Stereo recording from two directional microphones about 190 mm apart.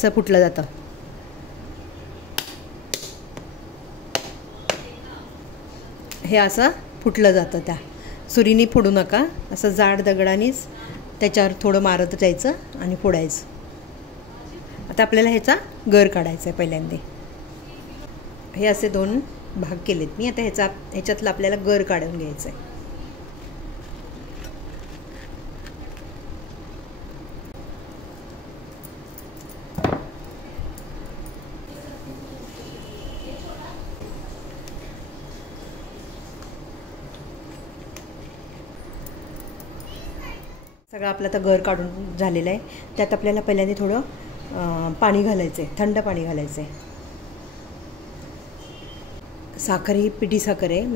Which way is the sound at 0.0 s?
60° left (ahead or behind).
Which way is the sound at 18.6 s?
45° left (ahead or behind).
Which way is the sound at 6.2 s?
60° left (ahead or behind).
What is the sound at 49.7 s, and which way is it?
A woman's voice, 50° left (ahead or behind).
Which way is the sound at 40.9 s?
45° left (ahead or behind).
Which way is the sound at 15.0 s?
65° left (ahead or behind).